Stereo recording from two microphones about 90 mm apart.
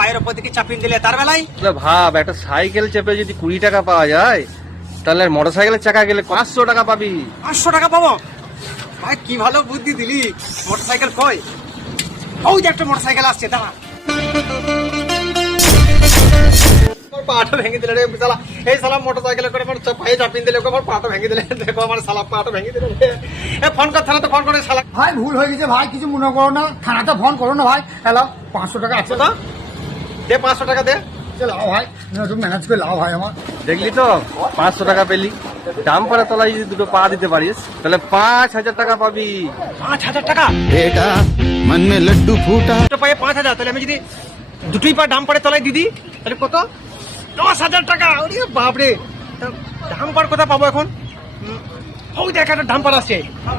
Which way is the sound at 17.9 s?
20° right (ahead or behind).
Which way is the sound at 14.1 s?
Centre (ahead or behind).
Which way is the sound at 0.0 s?
25° right (ahead or behind).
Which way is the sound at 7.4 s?
20° right (ahead or behind).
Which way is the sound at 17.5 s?
15° right (ahead or behind).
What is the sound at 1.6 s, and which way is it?
A man's voice, 10° right (ahead or behind).